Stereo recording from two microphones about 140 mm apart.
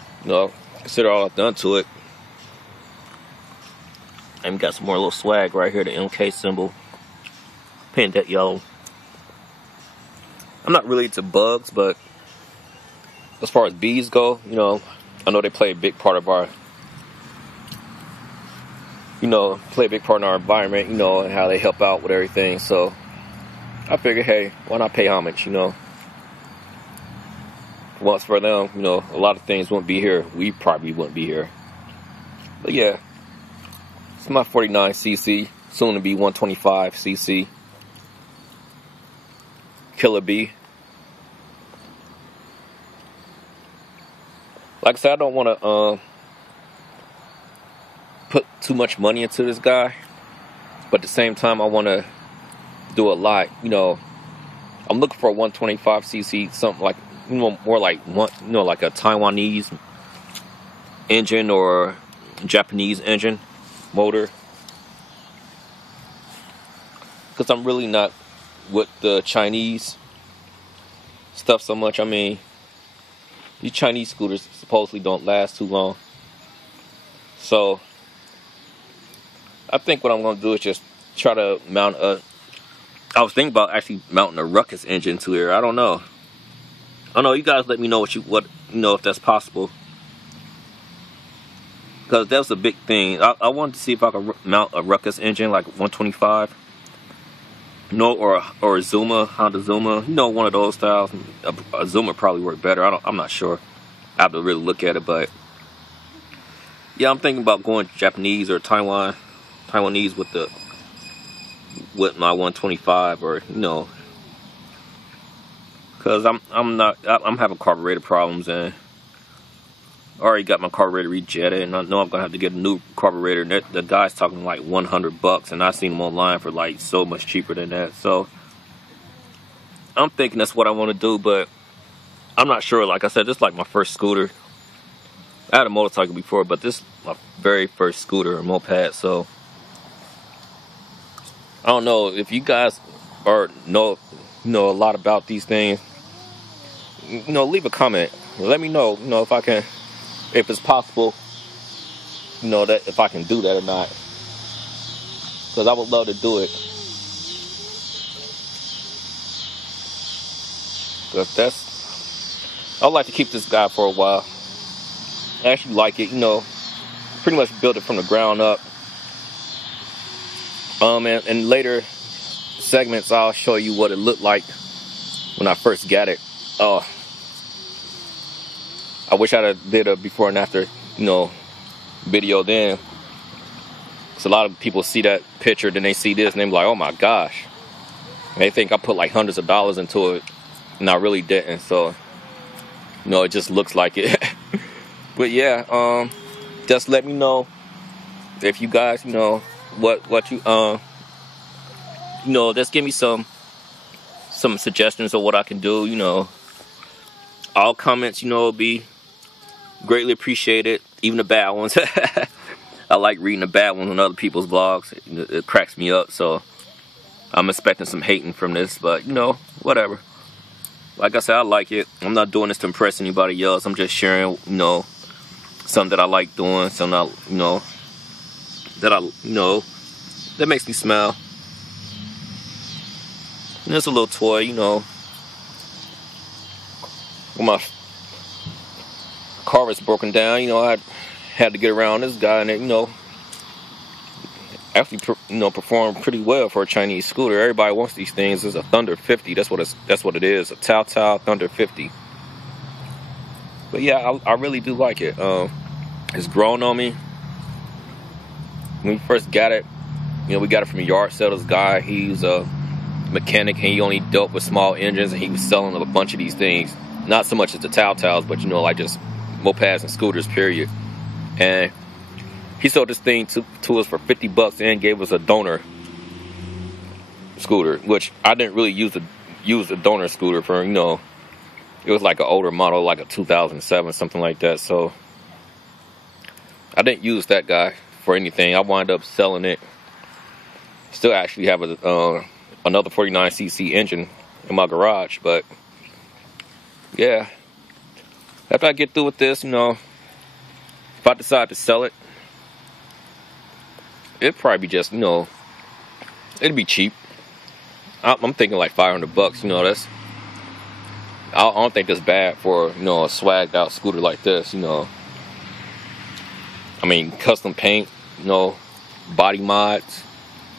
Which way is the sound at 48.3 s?
5° right (ahead or behind).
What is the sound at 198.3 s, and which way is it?
Speech, centre (ahead or behind).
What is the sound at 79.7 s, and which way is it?
Speech, 5° right (ahead or behind).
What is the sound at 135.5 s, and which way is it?
Speech, centre (ahead or behind).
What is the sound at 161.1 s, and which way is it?
Speech, 5° right (ahead or behind).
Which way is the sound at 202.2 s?
5° right (ahead or behind).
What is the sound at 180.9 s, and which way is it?
Speech, 5° right (ahead or behind).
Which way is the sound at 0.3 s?
Centre (ahead or behind).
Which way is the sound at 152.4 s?
20° right (ahead or behind).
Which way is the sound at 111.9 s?
Centre (ahead or behind).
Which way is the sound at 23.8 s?
20° right (ahead or behind).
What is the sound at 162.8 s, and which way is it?
Speech, centre (ahead or behind).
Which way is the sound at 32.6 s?
15° right (ahead or behind).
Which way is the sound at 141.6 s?
Centre (ahead or behind).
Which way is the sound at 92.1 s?
Centre (ahead or behind).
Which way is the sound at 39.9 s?
10° right (ahead or behind).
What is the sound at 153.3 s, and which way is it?
Speech, 30° right (ahead or behind).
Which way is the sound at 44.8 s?
5° right (ahead or behind).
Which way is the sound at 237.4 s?
10° right (ahead or behind).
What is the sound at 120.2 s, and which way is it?
Speech, 5° right (ahead or behind).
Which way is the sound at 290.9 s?
5° left (ahead or behind).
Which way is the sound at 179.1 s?
10° right (ahead or behind).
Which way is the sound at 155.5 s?
25° right (ahead or behind).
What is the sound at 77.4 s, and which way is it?
Speech, centre (ahead or behind).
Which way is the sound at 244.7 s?
5° right (ahead or behind).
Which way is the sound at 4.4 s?
Centre (ahead or behind).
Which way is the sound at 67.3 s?
Centre (ahead or behind).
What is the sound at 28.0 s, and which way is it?
Speech, 15° right (ahead or behind).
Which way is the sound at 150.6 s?
25° right (ahead or behind).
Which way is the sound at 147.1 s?
5° right (ahead or behind).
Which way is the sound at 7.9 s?
5° right (ahead or behind).